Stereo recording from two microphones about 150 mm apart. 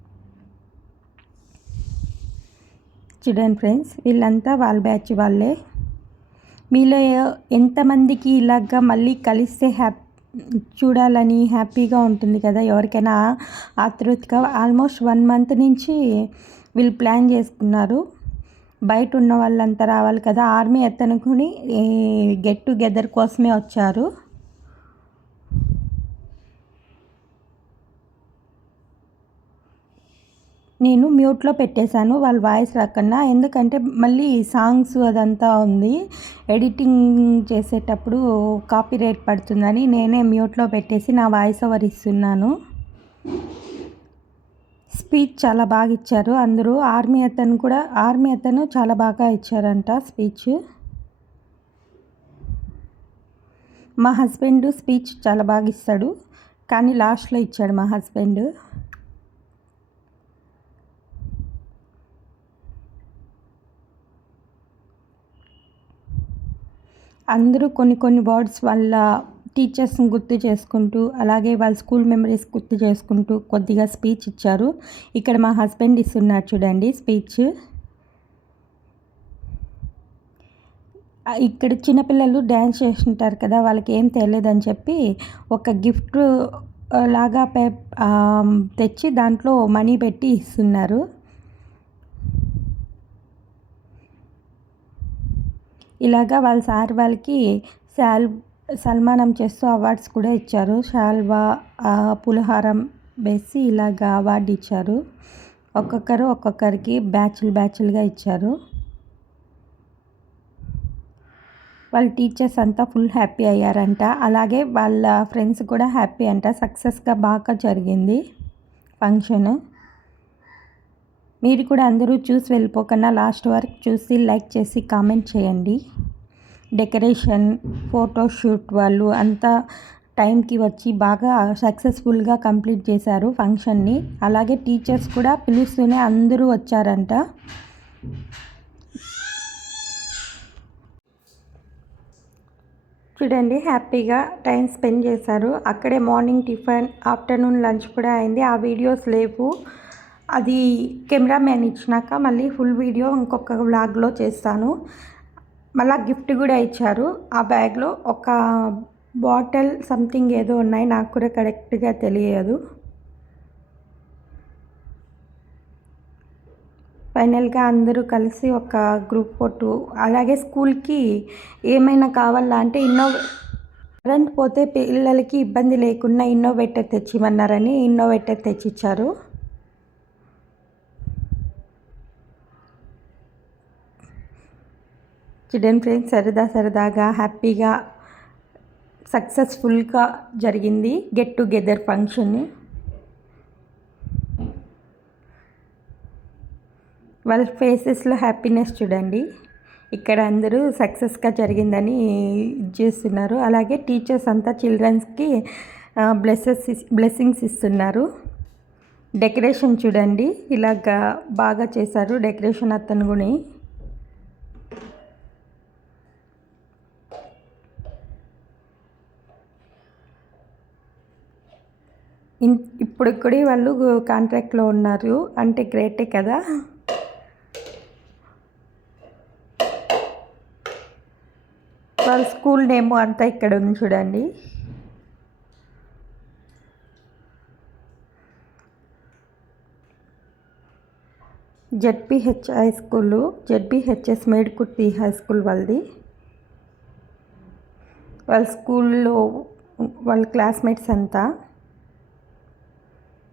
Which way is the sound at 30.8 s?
20° right (ahead or behind).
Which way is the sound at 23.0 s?
20° right (ahead or behind).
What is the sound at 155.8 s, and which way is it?
A woman's voice, 15° right (ahead or behind).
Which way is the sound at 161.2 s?
15° right (ahead or behind).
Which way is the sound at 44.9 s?
25° right (ahead or behind).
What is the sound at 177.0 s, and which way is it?
A woman's voice, 15° right (ahead or behind).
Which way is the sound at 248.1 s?
25° right (ahead or behind).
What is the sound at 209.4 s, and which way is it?
A woman's voice, 20° right (ahead or behind).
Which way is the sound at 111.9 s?
25° right (ahead or behind).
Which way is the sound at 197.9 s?
5° left (ahead or behind).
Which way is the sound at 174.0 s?
20° right (ahead or behind).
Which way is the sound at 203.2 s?
5° left (ahead or behind).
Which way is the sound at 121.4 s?
30° right (ahead or behind).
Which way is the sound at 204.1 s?
5° left (ahead or behind).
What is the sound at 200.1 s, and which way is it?
A woman's voice, 10° left (ahead or behind).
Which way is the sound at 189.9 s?
15° right (ahead or behind).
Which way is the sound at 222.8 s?
20° right (ahead or behind).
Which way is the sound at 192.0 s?
10° right (ahead or behind).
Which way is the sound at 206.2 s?
15° right (ahead or behind).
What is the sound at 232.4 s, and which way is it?
Speech, 15° right (ahead or behind).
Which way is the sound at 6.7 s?
25° right (ahead or behind).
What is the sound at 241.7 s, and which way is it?
A woman's voice, 25° right (ahead or behind).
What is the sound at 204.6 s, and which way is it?
A woman's voice, 10° right (ahead or behind).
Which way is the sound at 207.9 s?
15° right (ahead or behind).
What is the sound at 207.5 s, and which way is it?
A woman's voice, centre (ahead or behind).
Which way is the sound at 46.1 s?
25° right (ahead or behind).